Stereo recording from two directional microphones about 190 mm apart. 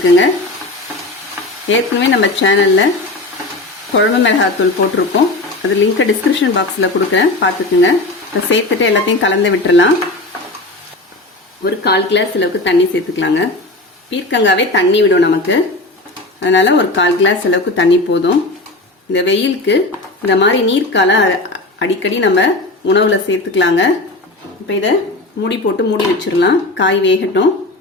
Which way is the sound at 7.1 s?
70° left (ahead or behind).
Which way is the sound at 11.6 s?
55° left (ahead or behind).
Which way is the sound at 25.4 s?
65° left (ahead or behind).